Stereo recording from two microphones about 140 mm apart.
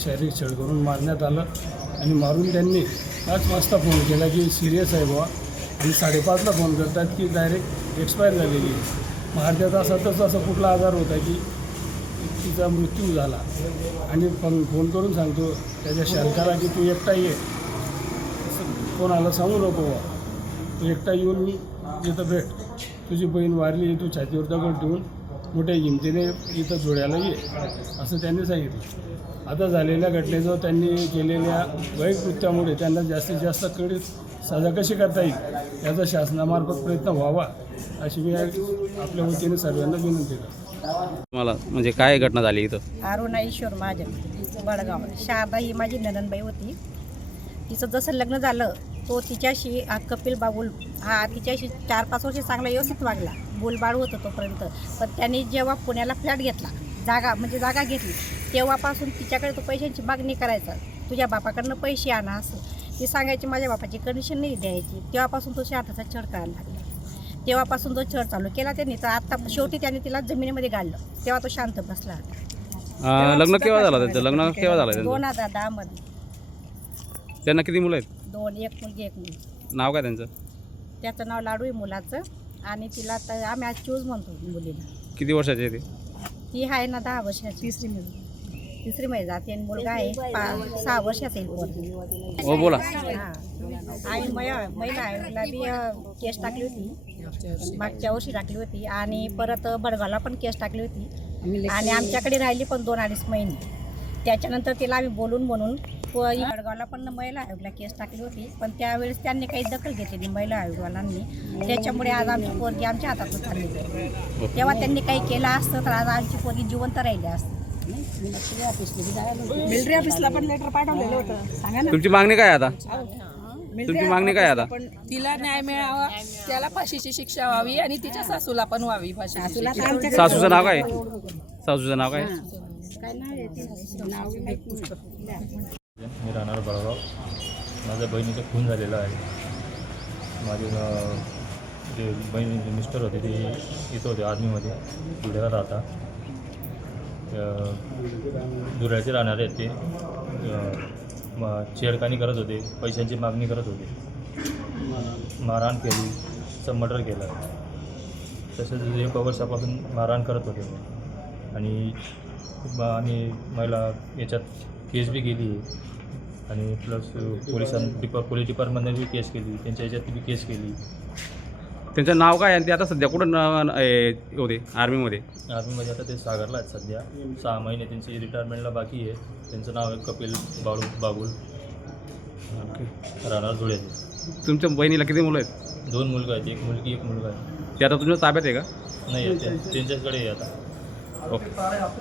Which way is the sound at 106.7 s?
Centre (ahead or behind).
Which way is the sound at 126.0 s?
20° right (ahead or behind).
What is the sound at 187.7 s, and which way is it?
A man's voice, 10° right (ahead or behind).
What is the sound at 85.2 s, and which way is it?
Speech, 5° right (ahead or behind).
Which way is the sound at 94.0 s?
5° right (ahead or behind).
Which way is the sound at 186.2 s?
55° right (ahead or behind).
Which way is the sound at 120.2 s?
75° left (ahead or behind).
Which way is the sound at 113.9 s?
90° right.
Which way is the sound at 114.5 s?
Centre (ahead or behind).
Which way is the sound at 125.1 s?
55° right (ahead or behind).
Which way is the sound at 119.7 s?
60° left (ahead or behind).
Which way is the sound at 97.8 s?
Centre (ahead or behind).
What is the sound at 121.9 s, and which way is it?
Speech, 5° right (ahead or behind).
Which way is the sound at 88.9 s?
5° right (ahead or behind).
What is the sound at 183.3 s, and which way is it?
A man's voice, 15° right (ahead or behind).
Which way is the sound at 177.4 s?
10° right (ahead or behind).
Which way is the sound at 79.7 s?
5° right (ahead or behind).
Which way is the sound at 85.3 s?
5° right (ahead or behind).